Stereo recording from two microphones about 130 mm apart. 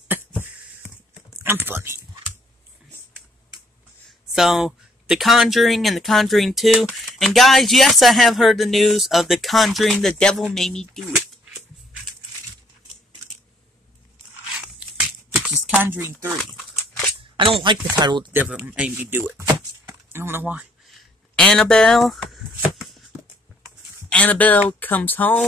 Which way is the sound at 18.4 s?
5° right (ahead or behind).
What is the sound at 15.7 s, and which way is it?
Speech, 15° right (ahead or behind).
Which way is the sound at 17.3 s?
40° right (ahead or behind).